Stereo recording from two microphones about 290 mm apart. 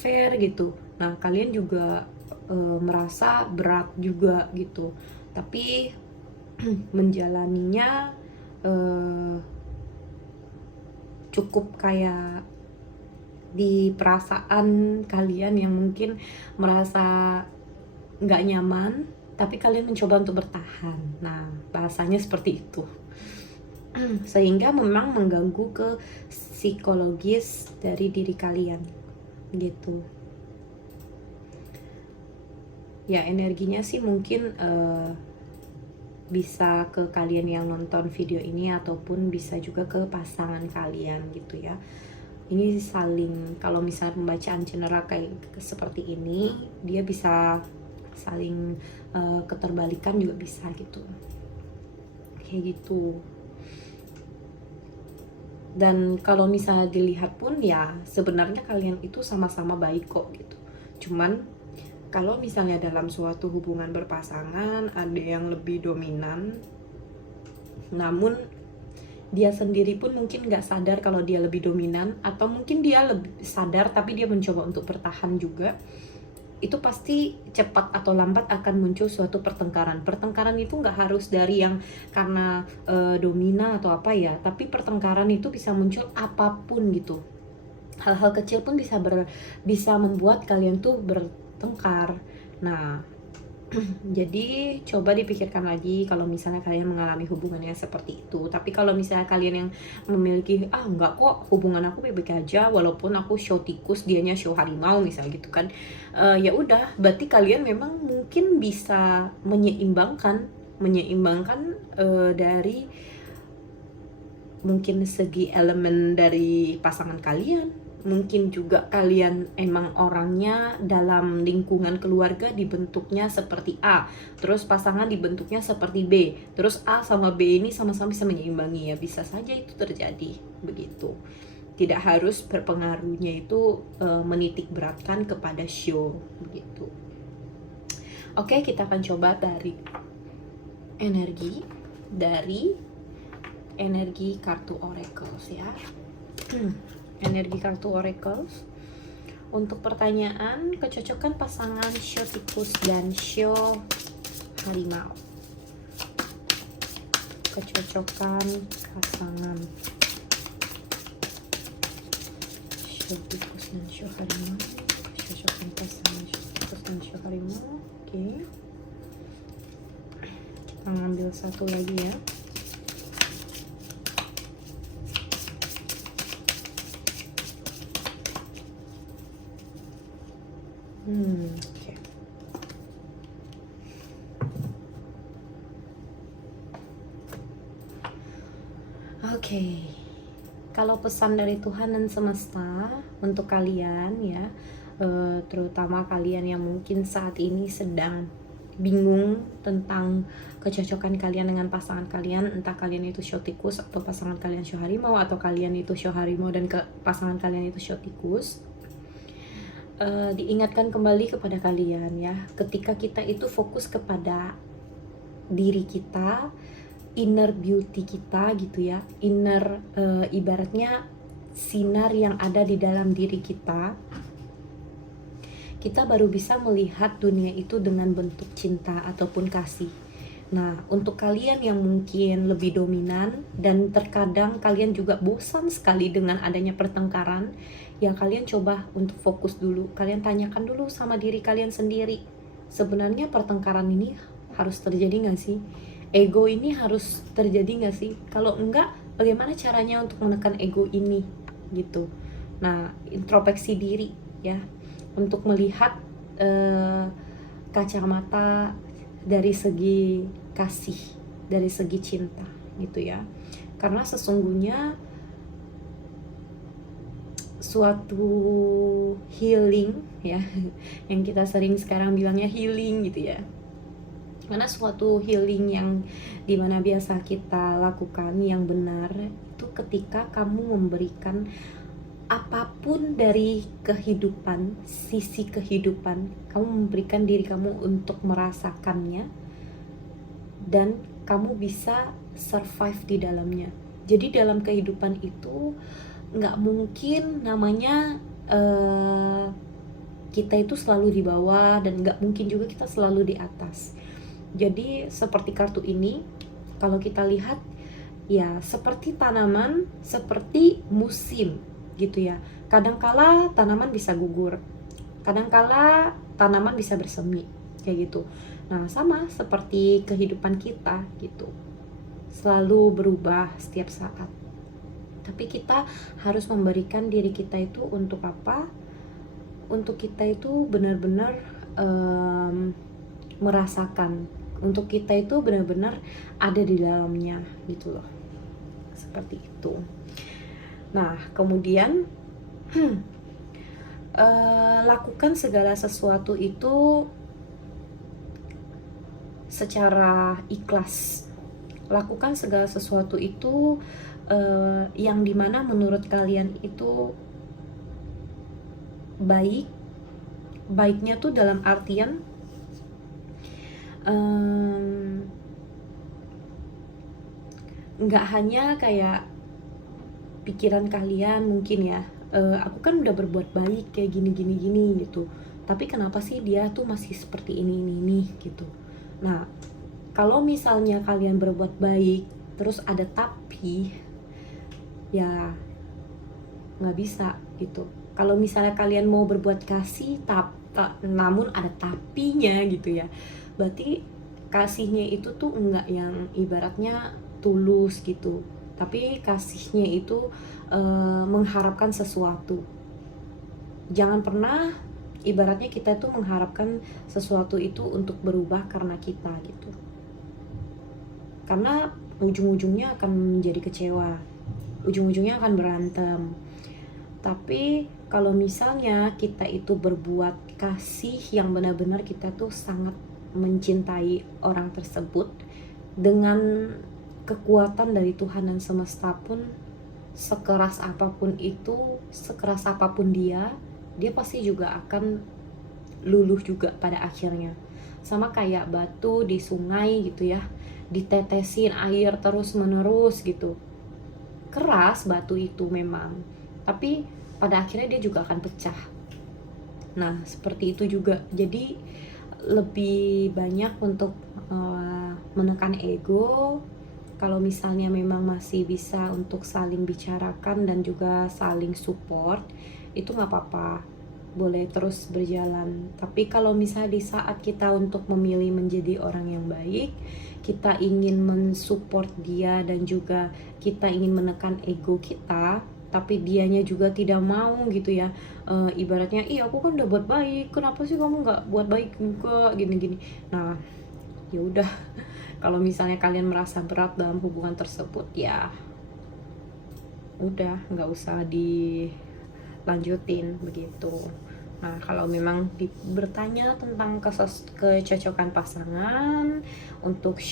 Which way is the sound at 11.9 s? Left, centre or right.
Left.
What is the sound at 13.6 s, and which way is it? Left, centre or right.
Speech, left.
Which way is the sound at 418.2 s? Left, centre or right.
Left.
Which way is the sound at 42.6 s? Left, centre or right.
Left.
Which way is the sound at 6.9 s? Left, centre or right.
Left.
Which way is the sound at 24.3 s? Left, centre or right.
Left.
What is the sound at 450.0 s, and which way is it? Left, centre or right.
A woman's voice, left.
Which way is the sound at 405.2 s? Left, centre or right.
Left.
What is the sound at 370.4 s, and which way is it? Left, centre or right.
A woman's voice, left.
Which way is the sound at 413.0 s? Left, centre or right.
Left.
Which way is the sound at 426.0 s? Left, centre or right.
Left.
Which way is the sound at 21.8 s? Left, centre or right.
Left.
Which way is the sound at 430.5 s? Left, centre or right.
Left.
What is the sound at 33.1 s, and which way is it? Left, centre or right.
A woman's voice, left.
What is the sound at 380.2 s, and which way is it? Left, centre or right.
A woman's voice, left.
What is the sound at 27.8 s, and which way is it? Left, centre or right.
A woman's voice, left.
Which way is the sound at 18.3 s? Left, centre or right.
Left.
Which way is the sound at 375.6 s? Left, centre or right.
Left.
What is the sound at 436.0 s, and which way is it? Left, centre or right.
A woman's voice, left.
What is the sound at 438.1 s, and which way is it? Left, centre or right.
A woman's voice, left.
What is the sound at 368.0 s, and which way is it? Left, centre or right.
A woman's voice, left.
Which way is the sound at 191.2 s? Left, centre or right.
Left.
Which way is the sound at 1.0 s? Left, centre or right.
Left.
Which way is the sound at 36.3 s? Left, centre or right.
Left.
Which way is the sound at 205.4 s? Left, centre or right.
Left.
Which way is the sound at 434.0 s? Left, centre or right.
Left.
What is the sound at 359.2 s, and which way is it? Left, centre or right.
A woman's voice, left.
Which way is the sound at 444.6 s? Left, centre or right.
Left.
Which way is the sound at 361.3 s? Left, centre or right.
Left.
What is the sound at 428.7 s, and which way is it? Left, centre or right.
Speech, left.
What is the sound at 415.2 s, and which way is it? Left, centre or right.
A woman's voice, left.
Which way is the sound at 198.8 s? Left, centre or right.
Left.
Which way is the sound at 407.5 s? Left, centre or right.
Left.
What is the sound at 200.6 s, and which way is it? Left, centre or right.
Speech, left.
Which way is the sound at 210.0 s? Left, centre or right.
Left.